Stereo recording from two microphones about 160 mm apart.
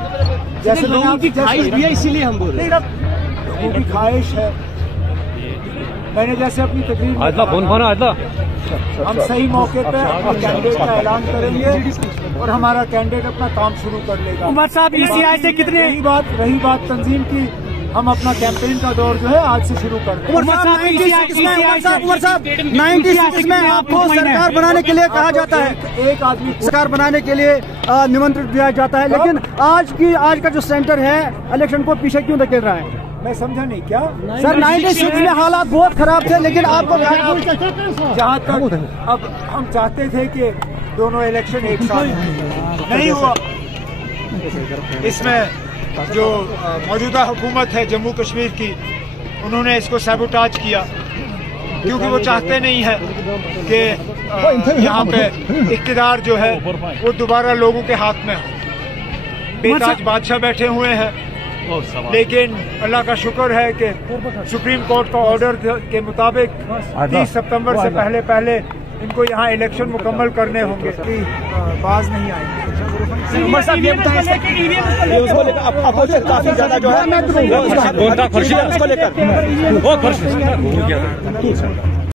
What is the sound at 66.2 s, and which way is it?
A man's voice, 20° right (ahead or behind).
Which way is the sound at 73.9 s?
45° right (ahead or behind).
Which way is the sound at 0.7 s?
55° right (ahead or behind).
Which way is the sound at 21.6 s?
25° left (ahead or behind).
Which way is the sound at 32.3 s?
30° left (ahead or behind).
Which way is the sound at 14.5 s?
20° left (ahead or behind).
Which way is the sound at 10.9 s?
15° right (ahead or behind).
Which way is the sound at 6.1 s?
25° right (ahead or behind).